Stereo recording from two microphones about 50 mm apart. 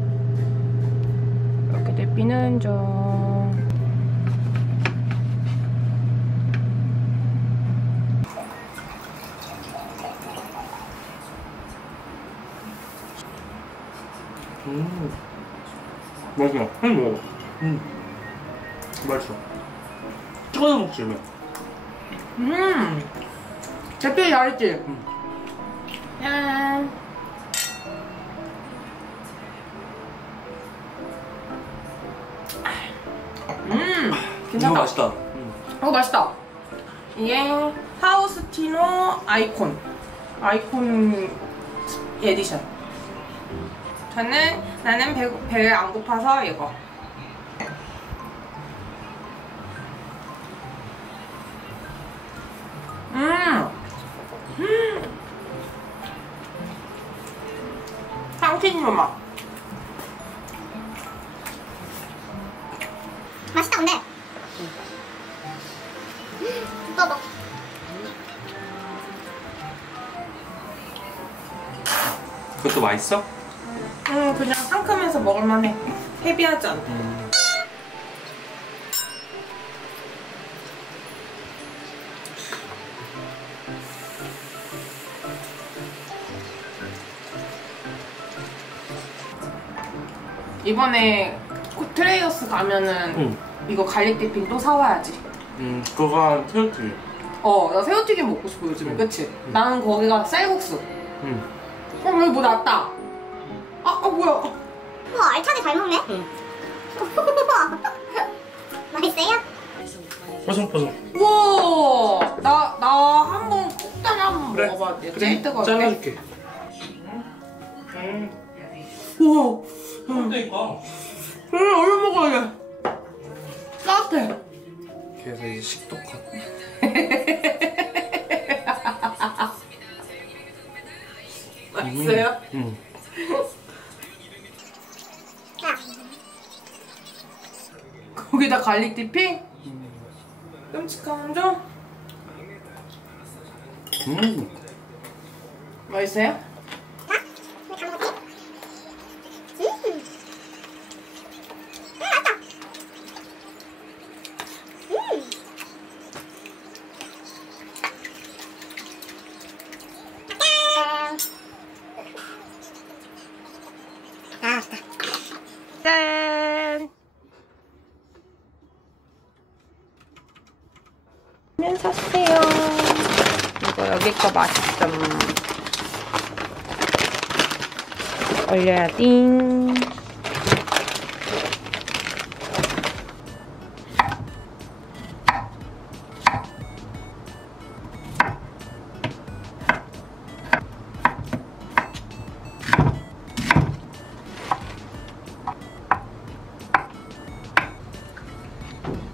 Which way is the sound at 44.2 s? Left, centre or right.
Centre.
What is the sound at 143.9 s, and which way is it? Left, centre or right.
Cutlery, left.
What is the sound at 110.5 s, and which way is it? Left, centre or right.
Speech, centre.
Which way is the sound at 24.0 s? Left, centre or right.
Centre.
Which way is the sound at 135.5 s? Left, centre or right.
Centre.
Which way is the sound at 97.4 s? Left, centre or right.
Centre.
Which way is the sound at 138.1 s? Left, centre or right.
Centre.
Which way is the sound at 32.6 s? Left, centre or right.
Centre.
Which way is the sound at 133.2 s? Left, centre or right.
Centre.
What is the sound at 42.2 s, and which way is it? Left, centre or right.
A woman's voice, centre.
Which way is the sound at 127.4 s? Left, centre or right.
Centre.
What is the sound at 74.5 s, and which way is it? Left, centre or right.
Speech, centre.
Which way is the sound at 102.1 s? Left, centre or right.
Centre.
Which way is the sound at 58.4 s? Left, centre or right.
Centre.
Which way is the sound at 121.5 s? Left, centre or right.
Centre.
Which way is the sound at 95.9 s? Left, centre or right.
Left.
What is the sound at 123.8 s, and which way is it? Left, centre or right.
Music, centre.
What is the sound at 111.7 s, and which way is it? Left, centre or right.
Wail, centre.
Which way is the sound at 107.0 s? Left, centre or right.
Centre.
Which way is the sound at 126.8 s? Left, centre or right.
Centre.